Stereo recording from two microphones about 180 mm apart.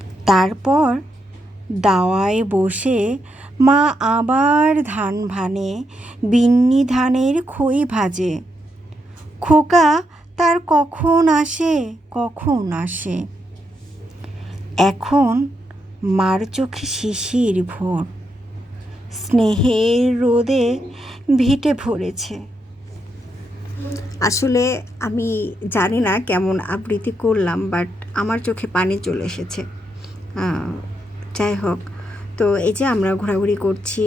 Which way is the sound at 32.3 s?
5° left (ahead or behind).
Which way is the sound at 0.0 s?
Centre (ahead or behind).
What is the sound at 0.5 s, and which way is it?
A child's voice, 5° right (ahead or behind).